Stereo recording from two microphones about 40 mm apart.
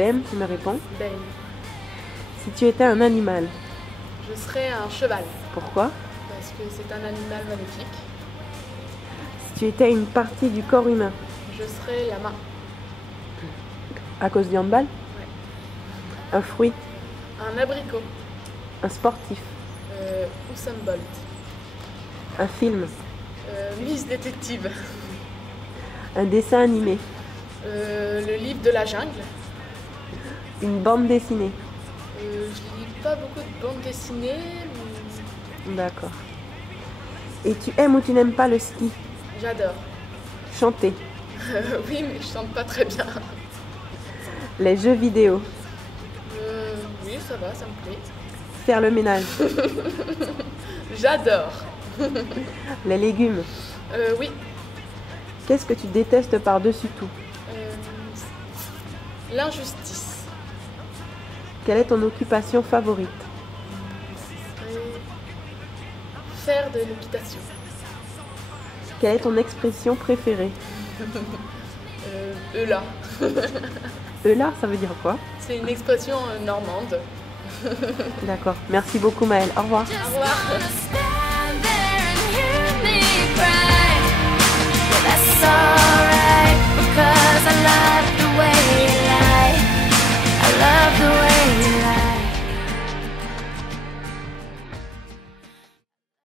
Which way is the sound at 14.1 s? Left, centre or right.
Centre.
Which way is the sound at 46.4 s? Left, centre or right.
Centre.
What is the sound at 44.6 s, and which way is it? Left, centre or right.
Speech, centre.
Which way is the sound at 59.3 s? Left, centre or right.
Centre.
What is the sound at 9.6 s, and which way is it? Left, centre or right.
A woman's voice, right.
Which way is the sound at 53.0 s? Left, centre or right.
Centre.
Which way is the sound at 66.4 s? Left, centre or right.
Centre.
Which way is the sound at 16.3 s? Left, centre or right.
Centre.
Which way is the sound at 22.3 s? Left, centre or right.
Centre.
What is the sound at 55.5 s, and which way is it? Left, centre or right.
A woman's voice, centre.